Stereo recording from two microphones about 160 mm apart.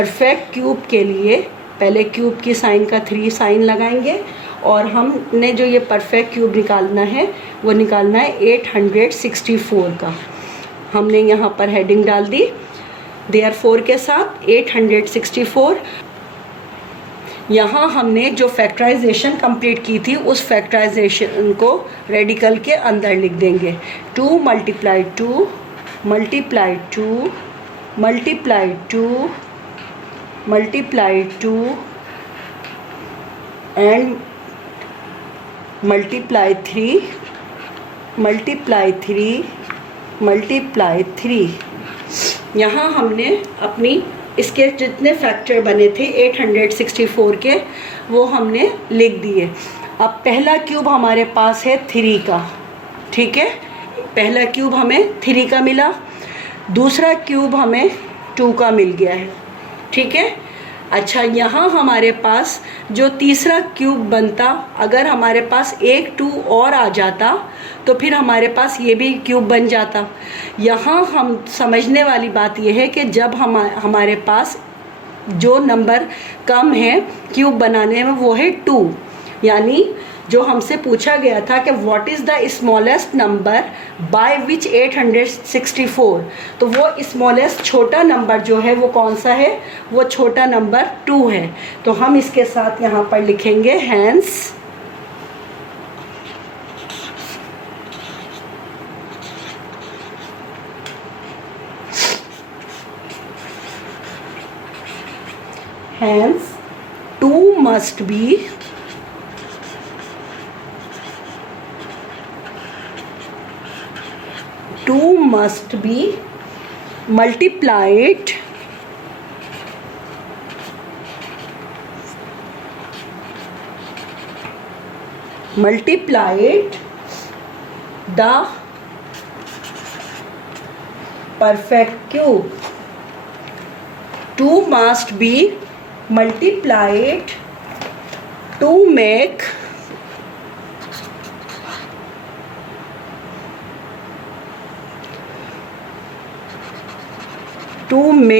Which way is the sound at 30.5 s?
55° right (ahead or behind).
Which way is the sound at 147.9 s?
80° right.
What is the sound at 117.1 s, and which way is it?
A woman's voice, 65° right (ahead or behind).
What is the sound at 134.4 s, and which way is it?
A woman's voice, 85° right.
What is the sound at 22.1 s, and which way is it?
A woman's voice, 75° right (ahead or behind).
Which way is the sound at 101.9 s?
65° right (ahead or behind).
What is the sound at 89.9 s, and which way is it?
Speech, 80° right.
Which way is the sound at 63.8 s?
90° right.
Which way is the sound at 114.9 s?
70° right (ahead or behind).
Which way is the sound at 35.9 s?
50° right (ahead or behind).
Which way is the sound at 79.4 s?
80° right.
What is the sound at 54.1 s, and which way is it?
A woman's voice, 80° right.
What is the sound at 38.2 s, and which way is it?
Speech, 50° right (ahead or behind).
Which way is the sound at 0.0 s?
75° right (ahead or behind).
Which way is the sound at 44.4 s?
80° right.